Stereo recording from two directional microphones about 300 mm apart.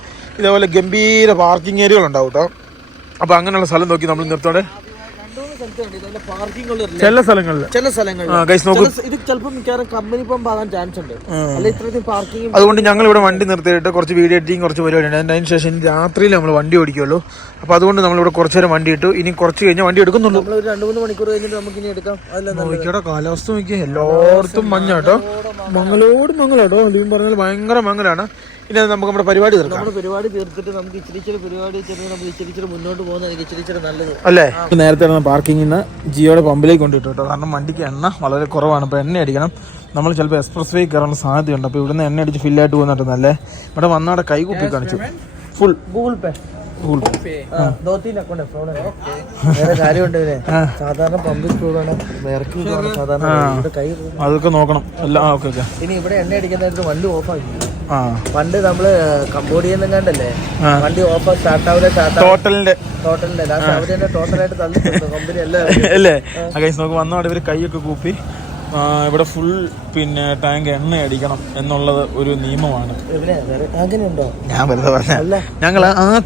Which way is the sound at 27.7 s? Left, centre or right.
Centre.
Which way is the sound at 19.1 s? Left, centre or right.
Centre.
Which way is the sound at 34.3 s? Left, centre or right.
Centre.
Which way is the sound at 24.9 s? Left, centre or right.
Centre.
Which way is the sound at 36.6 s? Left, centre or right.
Right.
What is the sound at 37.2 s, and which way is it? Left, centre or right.
A man's voice, centre.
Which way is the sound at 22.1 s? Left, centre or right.
Centre.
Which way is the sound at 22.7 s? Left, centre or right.
Centre.